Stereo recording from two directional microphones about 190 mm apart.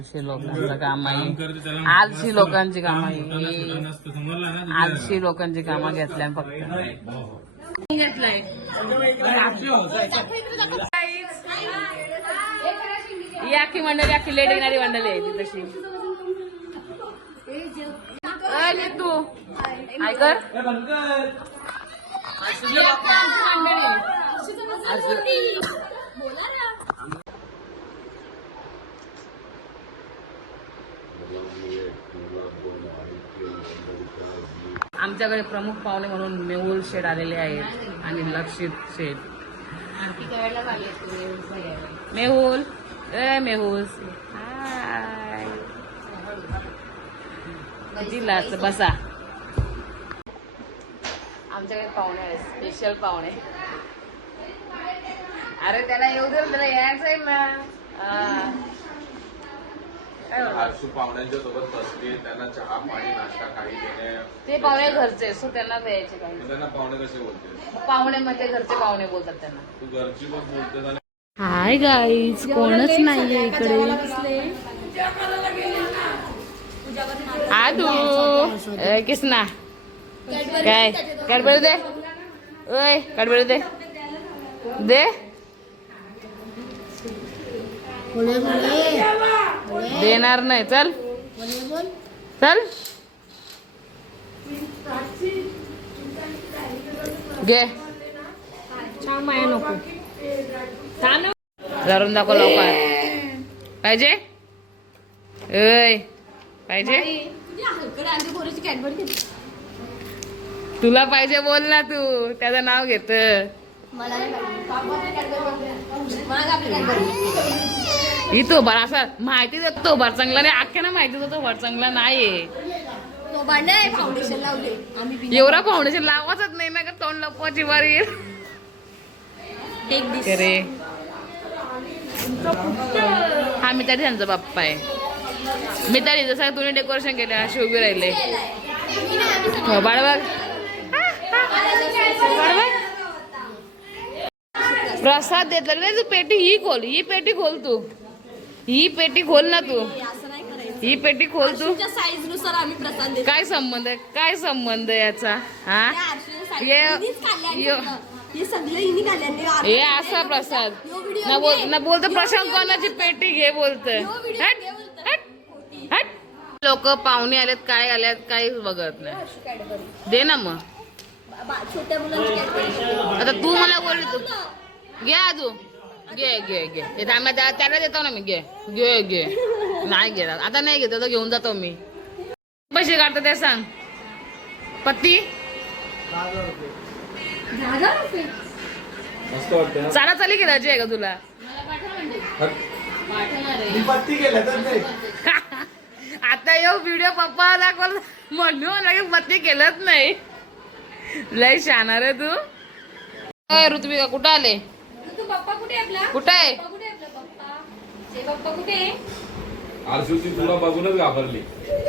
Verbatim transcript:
आळशी लोकांचं काम आहे, आळशी लोकांची काम आहे, आळशी लोकांची कामं घेतल्या फक्त घेतलंय. या की मंडळी अख्खी लेट येणारी मंडळी आहे ती तशी. तू ऐकर आमच्याकडे प्रमुख पाहुणे म्हणून मेहुल शेठ आलेले आहेत आणि लक्षित शेठ. मेहुल ए मेहुल जिल्हाच बसा. आमच्याकडे पाहुणे आहेत, स्पेशल पाहुणे. अरे त्याला येऊ दे, त्याला यायचं आहे ना. पाहुण्यांच्या सोबत बसते, त्यांना चहा पाणी नाश्ता काही देणे. ते पाहुणे घरचे सो त्यांना द्यायचे काही. त्यांना पाहुणे कसे बोलते? पाहुणे मध्ये घरचे पाहुणे बोलतात त्यांना. तू घरची पण बोलते. हाय गाईज, कोणच नाहीये इकडे. आदू किसना काय कडबड दे, ओय कडबड दे दे देणार नाही. चल चल घे. माया नको धरून दाखव लवकर. पाहिजे ओय पाहिजे तुला पाहिजे बोल ना. तू त्याचं नाव घेत. तो बर असा माहिती देतो बर चांगला नाही. अख्ख्या ना माहिती देतो बर चांगला नाहीये. फाउंडेशन लावले एवढा फाउंडेशन लावायचंच नाही ना का तोंड लपवायची बारी. रे हा मिताली त्यांचा बाप्पा आहे. मिताली जसं तुम्ही डेकोरेशन केलं अशी उभी राहिले. बाळबाग प्रसाद देतला नाही. तू पेटी ही खोल, ही पेटी खोल. तू ही पेटी खोल ना. तू ही पेटी खोल. तू साईज नुसार आम्ही प्रसाद देतो. काय संबंध आहे, काय संबंध याचा? हा हे असा प्रसाद ना बोल ना बोलतो. प्रशांत कोणाची पेटी घे बोलतोय. लोक पाहुणे आलेत काय आल्यात काहीच बघत नाही. दे ना मग. आता तू मला बोलली तू घे. आजू घे घे घे त्याला देतो ना मी. घे घे घे नाही घेणार आता. नाही घेतो तर घेऊन जातो मी. पैसे काढतो ते सांग. पत्ती चाला चाली केलाची आहे का तुला? आता यो व्हिडिओ पप्पा दाखवला म्हणून लगे पत्ती केलंच नाही. लय शाणार आहे तू. ऋत्विका कुठं आले? पप्पा कुठे आपला? कुठे आहे पप्पा? कुठे आहे? आरसूची तुला बघूनच घाबरली.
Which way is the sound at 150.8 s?
10° left (ahead or behind).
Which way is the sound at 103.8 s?
10° left (ahead or behind).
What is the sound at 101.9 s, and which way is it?
A man's voice, 10° left (ahead or behind).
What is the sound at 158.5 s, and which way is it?
A woman's voice, 30° left (ahead or behind).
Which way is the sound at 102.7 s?
40° left (ahead or behind).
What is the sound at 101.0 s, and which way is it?
A woman's voice, 30° left (ahead or behind).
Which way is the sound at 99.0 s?
25° left (ahead or behind).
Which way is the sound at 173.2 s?
5° left (ahead or behind).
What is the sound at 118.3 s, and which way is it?
A woman's voice, 15° left (ahead or behind).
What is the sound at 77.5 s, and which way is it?
A woman's voice, 5° left (ahead or behind).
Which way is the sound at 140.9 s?
10° left (ahead or behind).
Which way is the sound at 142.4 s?
15° left (ahead or behind).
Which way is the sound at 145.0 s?
10° left (ahead or behind).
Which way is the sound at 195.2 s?
10° left (ahead or behind).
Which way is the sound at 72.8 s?
20° left (ahead or behind).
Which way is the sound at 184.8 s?
15° left (ahead or behind).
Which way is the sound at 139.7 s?
15° left (ahead or behind).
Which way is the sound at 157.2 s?
35° left (ahead or behind).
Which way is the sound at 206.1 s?
Centre (ahead or behind).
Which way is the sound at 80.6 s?
10° left (ahead or behind).